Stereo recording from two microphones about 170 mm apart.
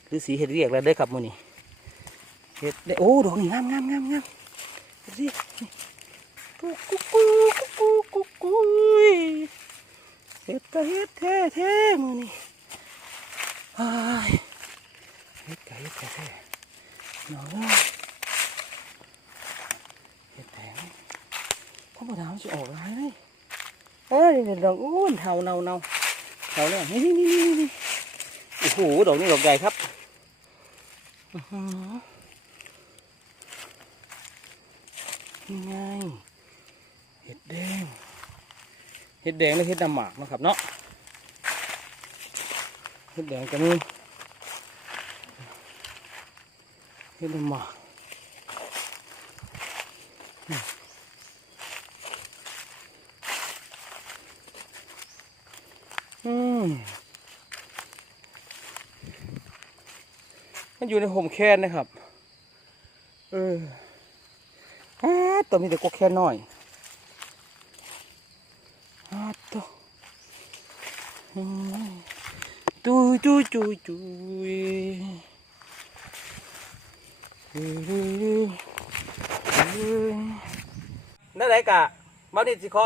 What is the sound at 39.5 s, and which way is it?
Speech, 20° right (ahead or behind).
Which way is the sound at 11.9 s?
25° right (ahead or behind).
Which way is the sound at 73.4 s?
5° right (ahead or behind).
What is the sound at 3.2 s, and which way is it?
Speech, 20° right (ahead or behind).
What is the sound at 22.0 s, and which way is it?
Speech, 25° right (ahead or behind).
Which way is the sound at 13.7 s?
25° right (ahead or behind).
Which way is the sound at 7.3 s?
Centre (ahead or behind).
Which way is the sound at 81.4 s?
15° right (ahead or behind).